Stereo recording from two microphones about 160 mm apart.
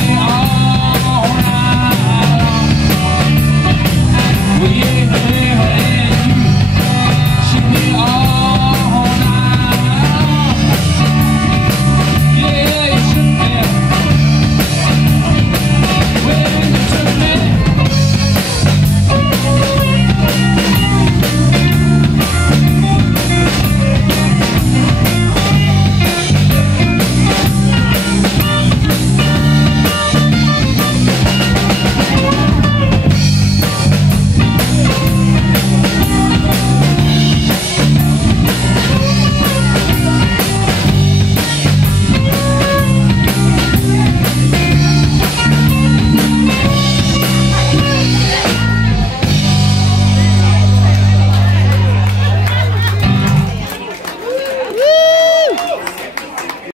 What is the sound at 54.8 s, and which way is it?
Crowd, 30° left (ahead or behind).